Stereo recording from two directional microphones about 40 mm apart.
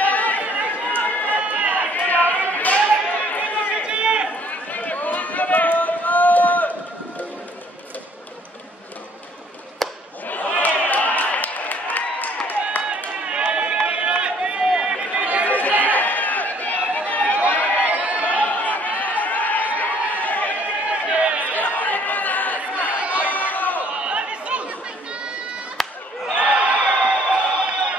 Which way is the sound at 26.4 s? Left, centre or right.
Right.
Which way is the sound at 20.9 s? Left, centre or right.
Right.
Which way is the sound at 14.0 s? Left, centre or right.
Right.